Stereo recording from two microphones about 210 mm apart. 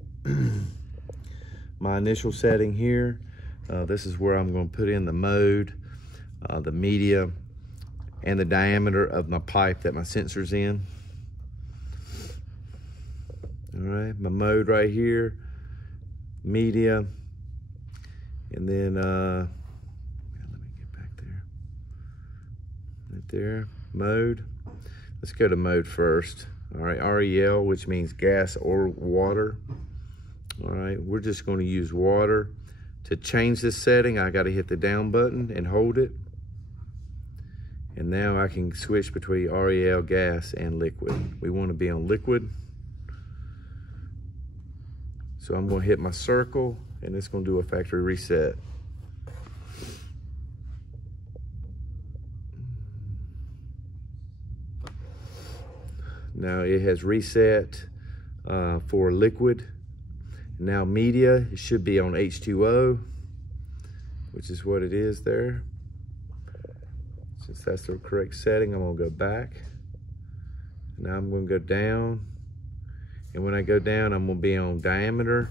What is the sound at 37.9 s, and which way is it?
Speech, 50° left (ahead or behind).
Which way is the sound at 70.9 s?
55° left (ahead or behind).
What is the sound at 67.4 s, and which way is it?
Speech, 50° left (ahead or behind).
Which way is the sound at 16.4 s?
45° left (ahead or behind).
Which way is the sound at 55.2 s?
45° left (ahead or behind).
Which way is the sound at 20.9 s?
55° left (ahead or behind).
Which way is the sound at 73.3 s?
50° left (ahead or behind).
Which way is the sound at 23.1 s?
50° left (ahead or behind).